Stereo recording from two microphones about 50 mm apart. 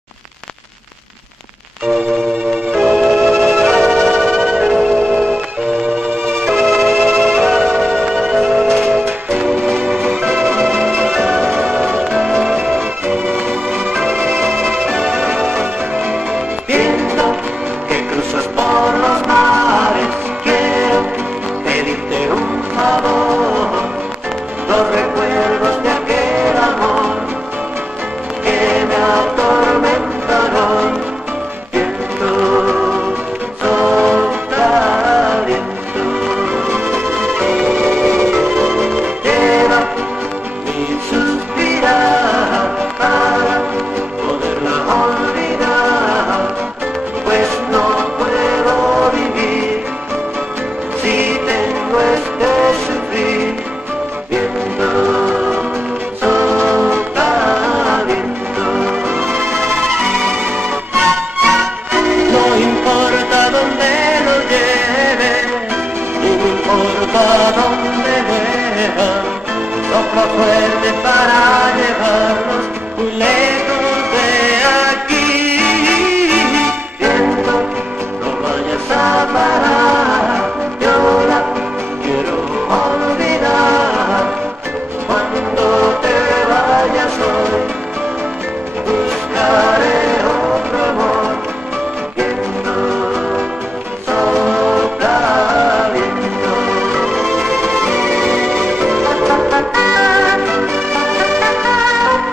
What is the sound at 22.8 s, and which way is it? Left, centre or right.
Music, centre.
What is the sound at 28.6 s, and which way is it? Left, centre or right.
Music, centre.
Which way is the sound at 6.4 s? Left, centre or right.
Centre.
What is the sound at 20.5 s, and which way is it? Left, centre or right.
Music, right.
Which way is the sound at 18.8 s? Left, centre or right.
Centre.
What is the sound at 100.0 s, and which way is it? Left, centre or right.
Music, centre.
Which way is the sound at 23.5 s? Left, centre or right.
Centre.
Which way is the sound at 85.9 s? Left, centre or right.
Centre.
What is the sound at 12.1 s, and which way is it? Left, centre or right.
Music, centre.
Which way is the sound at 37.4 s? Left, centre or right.
Centre.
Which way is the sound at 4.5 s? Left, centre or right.
Centre.